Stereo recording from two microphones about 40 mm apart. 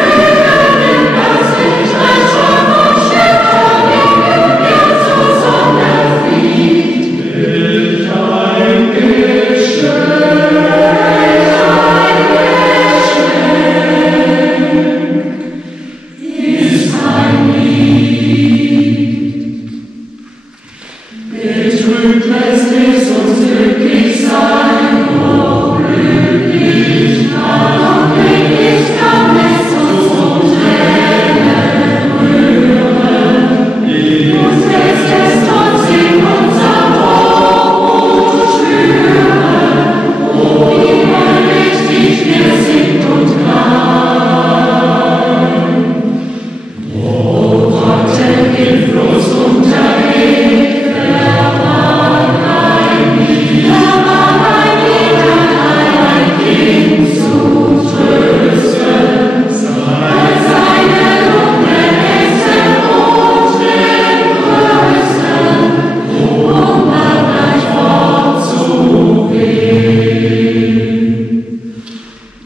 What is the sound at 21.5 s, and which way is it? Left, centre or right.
Chant, right.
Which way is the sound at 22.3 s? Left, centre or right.
Right.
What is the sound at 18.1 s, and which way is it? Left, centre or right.
Music, right.